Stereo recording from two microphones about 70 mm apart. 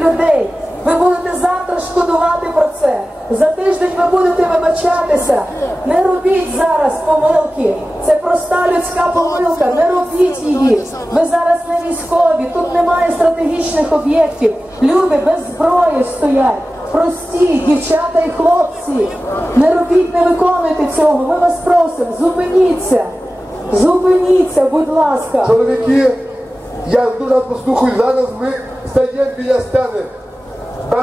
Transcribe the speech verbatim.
людей. Ви будете завтра шкодувати про це. За тиждень ви будете вибачатися. Не робіть зараз помилки. Це проста людська помилка. Не робіть її. Ви зараз не військові. Тут немає стратегічних об'єктів. Люди без зброї стоять. Прості дівчата і хлопці. Не робіть, не виконуйте цього. Ми вас просимо. Зупиніться. Зупиніться, будь ласка. Чоловіки, я дуже послухаю. Зараз ми стаємо біля стени.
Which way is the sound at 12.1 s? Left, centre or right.
Right.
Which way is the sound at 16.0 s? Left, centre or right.
Right.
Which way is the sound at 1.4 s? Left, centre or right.
Centre.